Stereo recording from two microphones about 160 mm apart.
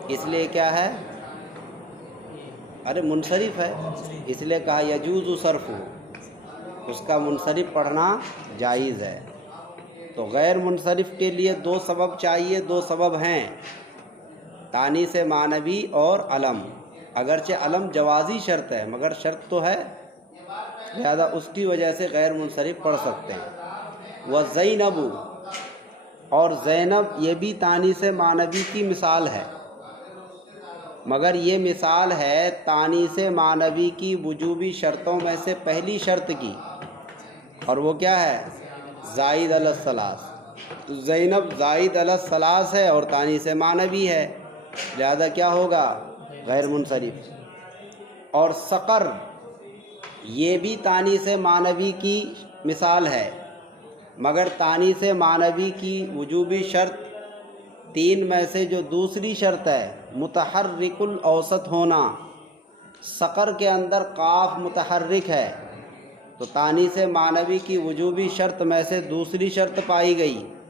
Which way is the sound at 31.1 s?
35° right (ahead or behind).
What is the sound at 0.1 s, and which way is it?
A man's voice, 35° right (ahead or behind).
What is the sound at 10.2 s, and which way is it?
A man's voice, 30° right (ahead or behind).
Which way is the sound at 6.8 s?
35° right (ahead or behind).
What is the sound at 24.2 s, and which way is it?
A man's voice, 30° right (ahead or behind).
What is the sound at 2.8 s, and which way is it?
A man's voice, 35° right (ahead or behind).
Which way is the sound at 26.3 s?
30° right (ahead or behind).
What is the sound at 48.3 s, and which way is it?
Speech, 35° right (ahead or behind).